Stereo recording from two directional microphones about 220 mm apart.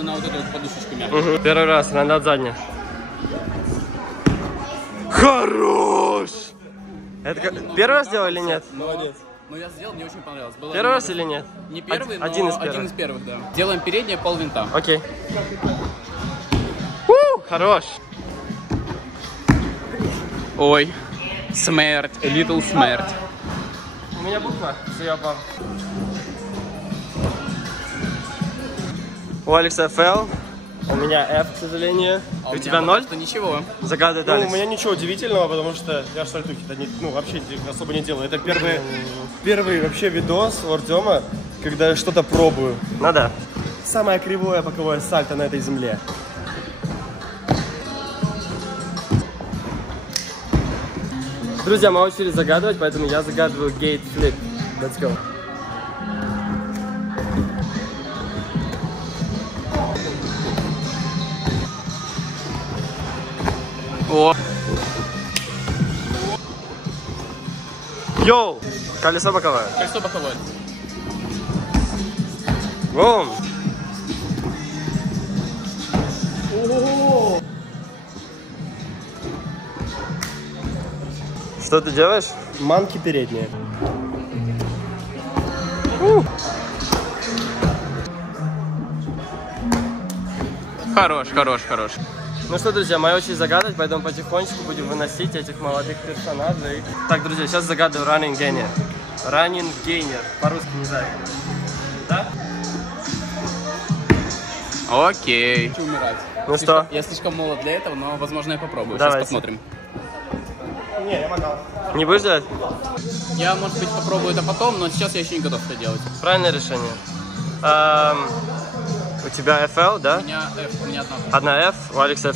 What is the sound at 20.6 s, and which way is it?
Speech, 5° right (ahead or behind).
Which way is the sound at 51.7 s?
20° right (ahead or behind).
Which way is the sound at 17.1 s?
5° right (ahead or behind).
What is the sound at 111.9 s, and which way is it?
Speech, 10° right (ahead or behind).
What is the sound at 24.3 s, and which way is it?
Speech, 10° right (ahead or behind).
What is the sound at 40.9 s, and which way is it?
A man's voice, 10° right (ahead or behind).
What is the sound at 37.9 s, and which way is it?
Speech, centre (ahead or behind).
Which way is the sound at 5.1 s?
5° right (ahead or behind).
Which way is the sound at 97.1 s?
5° right (ahead or behind).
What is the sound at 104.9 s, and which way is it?
Speech, 5° right (ahead or behind).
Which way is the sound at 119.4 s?
10° right (ahead or behind).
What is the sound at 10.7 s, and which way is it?
A man's voice, 5° right (ahead or behind).